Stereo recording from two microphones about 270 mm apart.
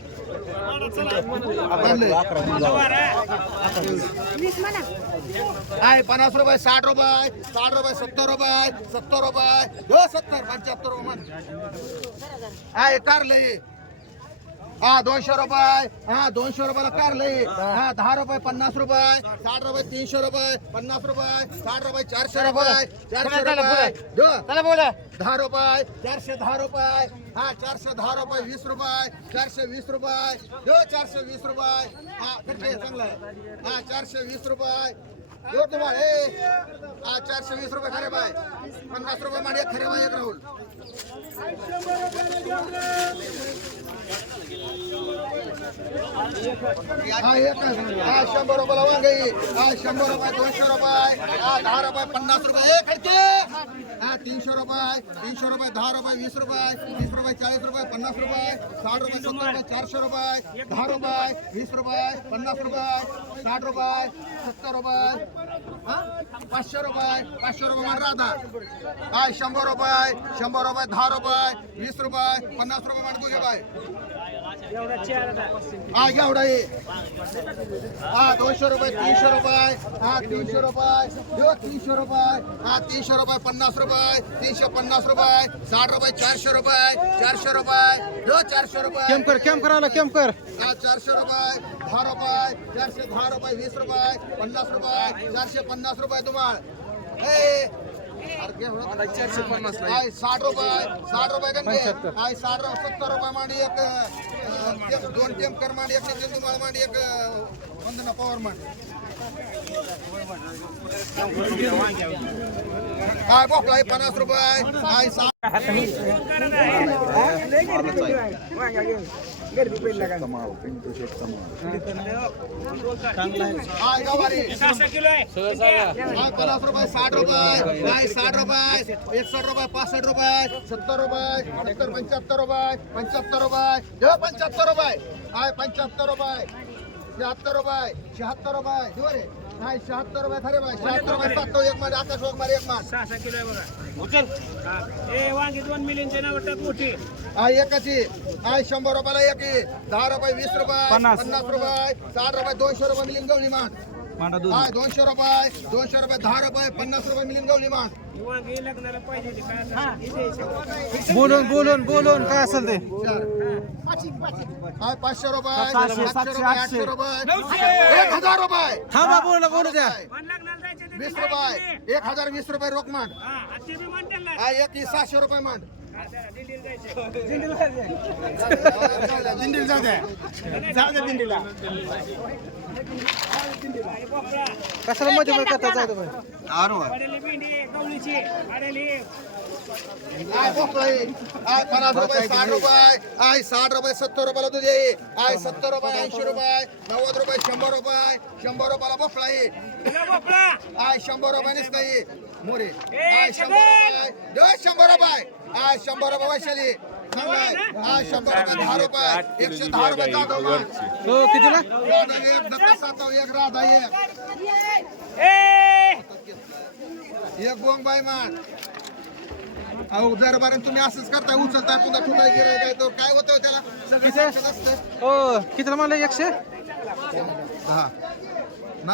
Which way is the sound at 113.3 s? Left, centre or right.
Right.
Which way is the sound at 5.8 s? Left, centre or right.
Right.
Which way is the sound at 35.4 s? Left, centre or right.
Centre.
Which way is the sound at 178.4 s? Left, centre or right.
Right.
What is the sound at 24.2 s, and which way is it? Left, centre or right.
A man's voice, centre.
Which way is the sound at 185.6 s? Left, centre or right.
Centre.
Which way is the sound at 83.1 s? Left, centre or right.
Centre.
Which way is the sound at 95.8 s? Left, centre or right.
Right.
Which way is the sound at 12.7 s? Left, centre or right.
Centre.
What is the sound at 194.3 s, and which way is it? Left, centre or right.
A man's voice, right.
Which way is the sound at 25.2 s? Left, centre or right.
Centre.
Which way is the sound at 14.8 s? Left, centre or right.
Right.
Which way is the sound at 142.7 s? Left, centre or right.
Centre.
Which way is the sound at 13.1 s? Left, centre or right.
Right.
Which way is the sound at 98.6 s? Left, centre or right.
Centre.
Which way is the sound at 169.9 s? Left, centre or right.
Centre.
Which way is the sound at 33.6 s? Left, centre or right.
Right.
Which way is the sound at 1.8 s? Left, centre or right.
Right.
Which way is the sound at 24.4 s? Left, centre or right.
Centre.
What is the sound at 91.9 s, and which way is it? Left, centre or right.
Speech, centre.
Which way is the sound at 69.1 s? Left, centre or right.
Centre.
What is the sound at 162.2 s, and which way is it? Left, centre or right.
A man's voice, centre.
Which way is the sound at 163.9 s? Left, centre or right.
Right.